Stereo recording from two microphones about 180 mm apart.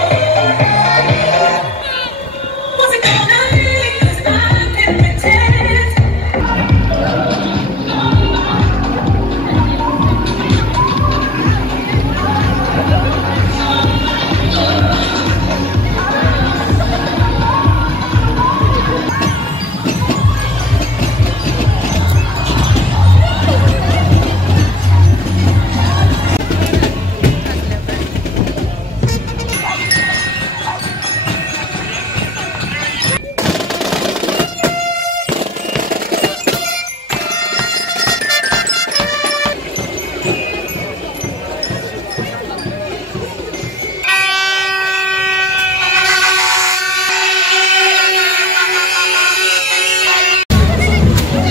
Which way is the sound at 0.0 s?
35° left (ahead or behind).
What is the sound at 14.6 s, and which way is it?
Music, 30° right (ahead or behind).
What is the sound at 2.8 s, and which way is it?
Music, 35° left (ahead or behind).